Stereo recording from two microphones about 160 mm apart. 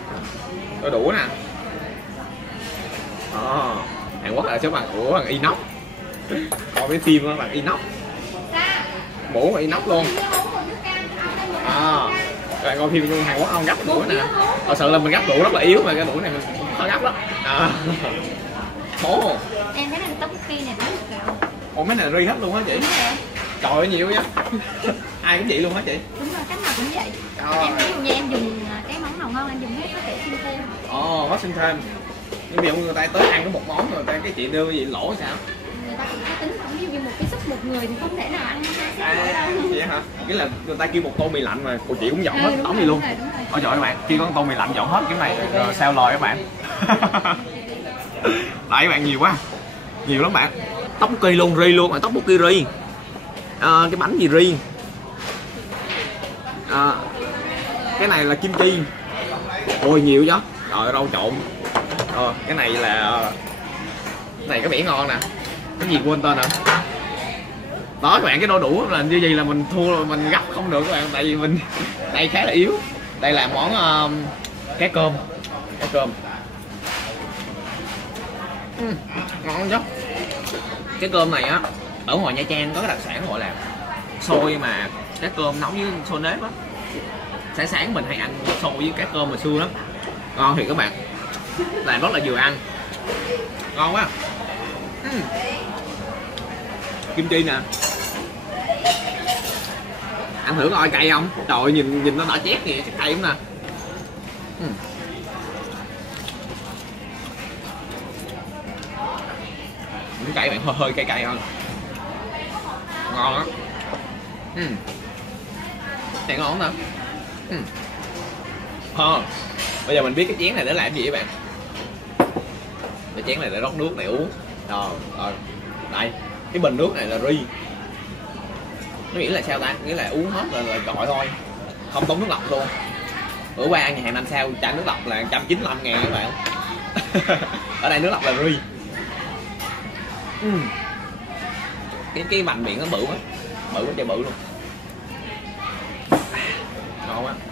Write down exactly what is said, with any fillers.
Tôi đủ nè. Đó. Hàn Quốc là chứ bằng của bằng inox. Coi cái phim đó bằng inox. Mũ bằng inox luôn. À, các bạn coi phim Hàn Quốc không gấp đũa nè. Thật sự là mình gấp đũa rất là yếu mà cái đũa này mình khó gấp đó. À. Ồ. Em thấy là tteokbokki này bán được rồi. Ồ, mấy này là ri hết luôn á chị. Trời ơi nhiều vậy. Ai cũng vậy luôn hả chị? Đúng rồi, cách nào cũng vậy. Trời. Em ví dụ như em dùng cái món nào ngon em dùng hết có thể xin thêm. Ồ, có xin thêm. Nhưng bây giờ người ta tới ăn có một món rồi, cái chị đưa cái gì lỗ sao? Người ta cũng có tính, ví dụ như một cái suất một người thì không thể nào ăn hai suất đâu. Vậy hả? Cái là người ta kêu một tô mì lạnh mà cô chị cũng dọn hết tống đi luôn. Ôi trời các bạn, kêu có tô mì lạnh dọn hết cái này rồi sao lời các bạn. Đấy các bạn nhiều quá. Nhiều lắm bạn. Tteokbokki luôn, ri luôn, tteokbokki ri. À, cái bánh gì ri. À, cái này là kim chi. Ôi nhiều chứ. Rồi rau trộn. Ờ, cái này là cái này có vẻ ngon nè. Cái gì quên tên nè. Đó các bạn, cái đôi đũa là như gì là mình thua, mình gấp không được các bạn, tại vì mình đây khá là yếu. Đây là món uh, cá cơm. Cá cơm. Uhm, ngon chứ. Cái cơm này á ở ngoài Nha Trang có cái đặc sản gọi là xôi mà cá cơm nấu với xôi nếp á. Sáng sáng mình hay ăn xôi với cá cơm hồi xưa lắm. Ngon thì các bạn. Làm rất là vừa ăn. Ngon quá. uhm. Kim chi nè. Ăn thử coi cay không? Trời ơi, nhìn nhìn nó đỏ chét kìa, chắc cay không nè. uhm. Cũng cay bạn, hơi hơi cay cay hơn. Ngon lắm. uhm. Chén ngon không nè. uhm. Ờ. Bây giờ mình biết cái chén này để làm gì các bạn. Cái chén này để rót nước này uống. Rồi, rồi. Đây, cái bình nước này là ri. Nó nghĩa là sao ta? Nghĩa là uống hết là, là gọi thôi. Không tốn nước lọc luôn. Bữa qua ăn nhà hàng năm sao chai nước lọc là một trăm chín mươi lăm ngàn các bạn. Ở đây nước lọc là ri. uhm. Cái cái bành miệng nó bự quá. Bự quá trời bự luôn. Ngon quá.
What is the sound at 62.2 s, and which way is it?
Speech, 15° right (ahead or behind).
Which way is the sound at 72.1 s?
Centre (ahead or behind).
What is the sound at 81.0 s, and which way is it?
Speech, 5° left (ahead or behind).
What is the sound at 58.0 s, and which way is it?
Speech, 20° right (ahead or behind).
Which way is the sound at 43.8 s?
10° left (ahead or behind).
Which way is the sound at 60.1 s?
25° right (ahead or behind).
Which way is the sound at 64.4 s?
10° right (ahead or behind).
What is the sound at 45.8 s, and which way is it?
Speech, 10° left (ahead or behind).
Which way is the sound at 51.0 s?
Centre (ahead or behind).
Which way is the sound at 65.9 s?
5° right (ahead or behind).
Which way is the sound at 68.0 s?
Centre (ahead or behind).